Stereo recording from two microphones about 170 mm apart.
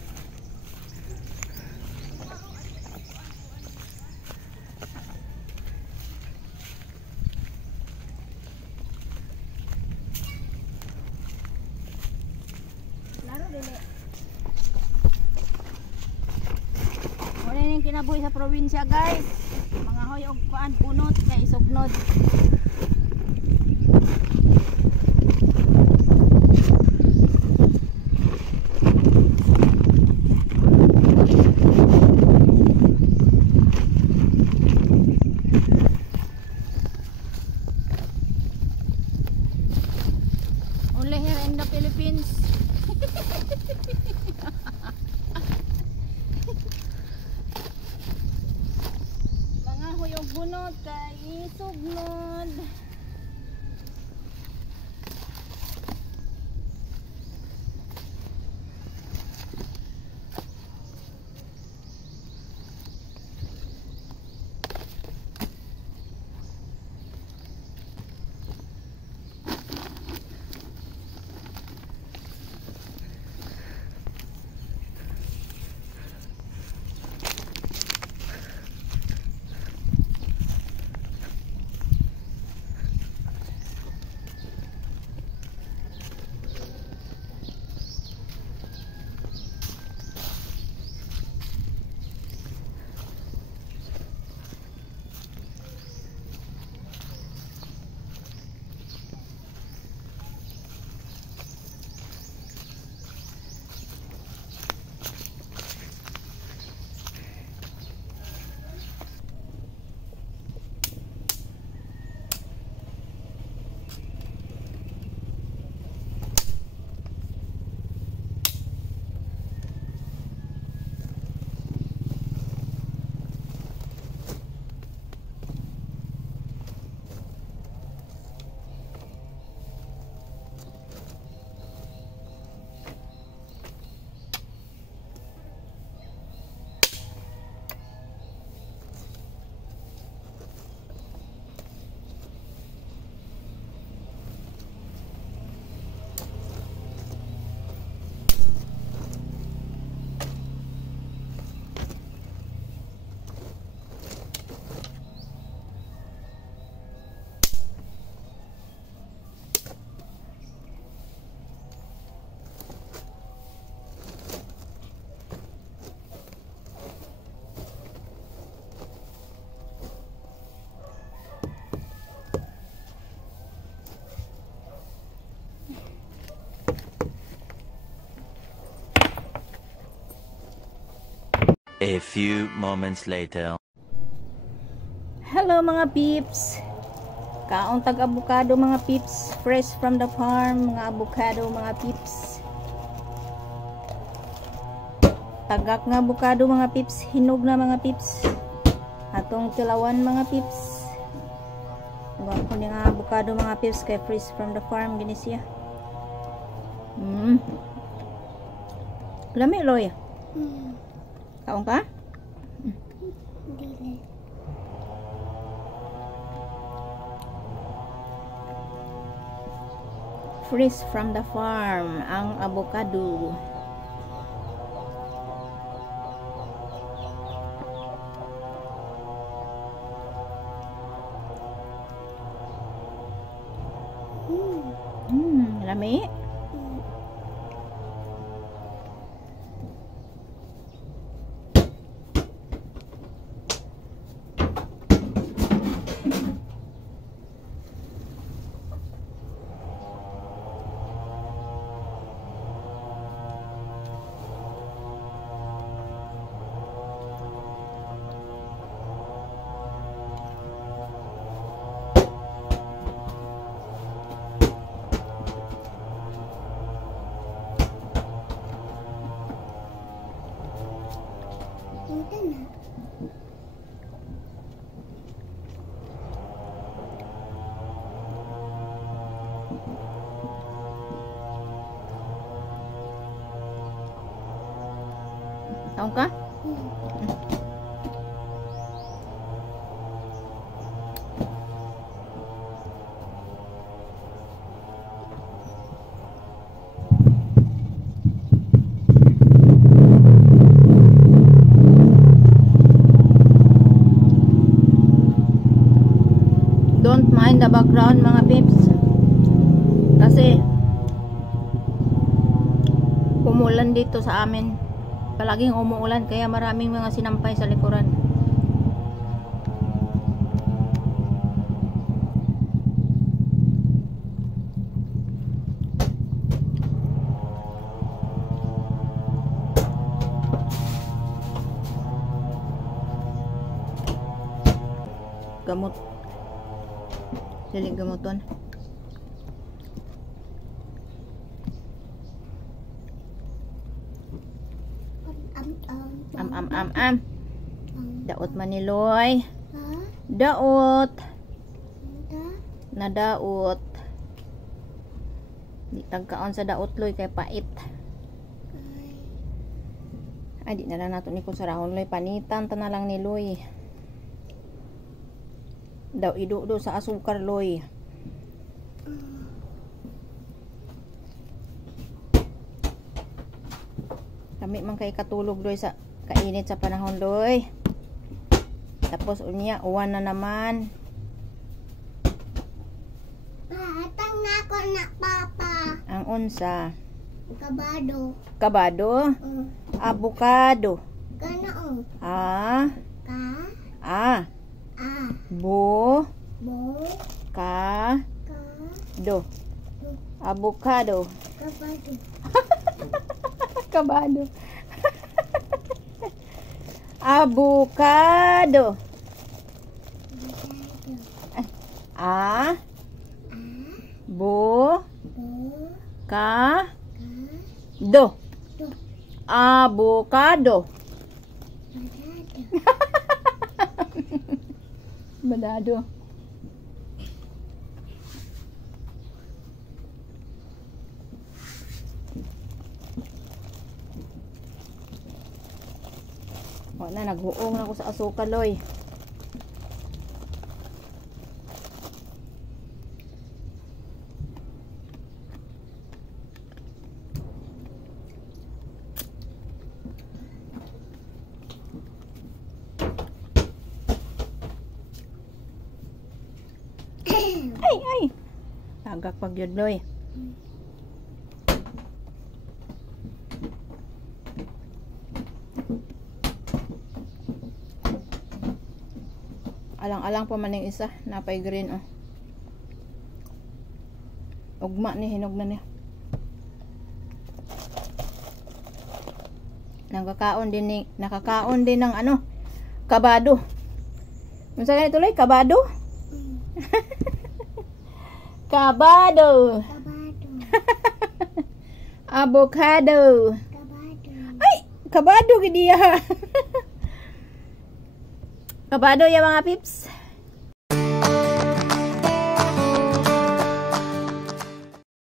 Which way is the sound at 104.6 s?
15° right (ahead or behind).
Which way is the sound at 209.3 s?
Centre (ahead or behind).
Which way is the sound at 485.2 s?
15° right (ahead or behind).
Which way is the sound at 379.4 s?
Centre (ahead or behind).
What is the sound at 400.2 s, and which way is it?
A woman's voice, 15° right (ahead or behind).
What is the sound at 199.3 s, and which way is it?
A woman's voice, 15° right (ahead or behind).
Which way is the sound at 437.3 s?
35° right (ahead or behind).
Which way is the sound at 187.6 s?
5° right (ahead or behind).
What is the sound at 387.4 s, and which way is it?
A child's voice, 65° left (ahead or behind).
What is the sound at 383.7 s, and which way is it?
Child singing, 70° left (ahead or behind).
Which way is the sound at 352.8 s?
Centre (ahead or behind).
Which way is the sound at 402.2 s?
15° right (ahead or behind).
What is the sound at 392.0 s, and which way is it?
Speech, centre (ahead or behind).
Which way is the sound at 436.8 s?
15° right (ahead or behind).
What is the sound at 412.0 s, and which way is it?
Speech, 15° right (ahead or behind).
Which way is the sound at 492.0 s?
20° right (ahead or behind).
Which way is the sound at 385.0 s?
65° left (ahead or behind).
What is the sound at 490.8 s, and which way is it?
Cat, 15° right (ahead or behind).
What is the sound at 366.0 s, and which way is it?
A woman's voice, centre (ahead or behind).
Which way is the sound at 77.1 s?
Centre (ahead or behind).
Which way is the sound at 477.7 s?
35° right (ahead or behind).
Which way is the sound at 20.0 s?
15° right (ahead or behind).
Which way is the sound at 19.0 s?
5° right (ahead or behind).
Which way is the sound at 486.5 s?
5° right (ahead or behind).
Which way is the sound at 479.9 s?
5° right (ahead or behind).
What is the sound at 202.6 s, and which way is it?
A woman's voice, 5° right (ahead or behind).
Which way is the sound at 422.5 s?
Centre (ahead or behind).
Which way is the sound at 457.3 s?
5° left (ahead or behind).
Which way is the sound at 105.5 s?
Centre (ahead or behind).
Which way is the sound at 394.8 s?
65° left (ahead or behind).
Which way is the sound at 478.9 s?
30° right (ahead or behind).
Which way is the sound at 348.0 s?
5° right (ahead or behind).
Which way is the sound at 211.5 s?
Centre (ahead or behind).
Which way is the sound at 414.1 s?
10° right (ahead or behind).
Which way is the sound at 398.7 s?
15° right (ahead or behind).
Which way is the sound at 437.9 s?
10° right (ahead or behind).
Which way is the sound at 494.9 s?
Centre (ahead or behind).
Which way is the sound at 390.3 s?
Centre (ahead or behind).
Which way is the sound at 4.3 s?
15° right (ahead or behind).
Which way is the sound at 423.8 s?
20° left (ahead or behind).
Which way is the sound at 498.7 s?
10° left (ahead or behind).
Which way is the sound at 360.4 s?
5° right (ahead or behind).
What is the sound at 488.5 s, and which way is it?
A woman's voice, 15° left (ahead or behind).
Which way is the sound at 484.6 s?
20° right (ahead or behind).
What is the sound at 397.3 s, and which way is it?
Speech, 5° right (ahead or behind).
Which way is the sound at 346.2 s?
Centre (ahead or behind).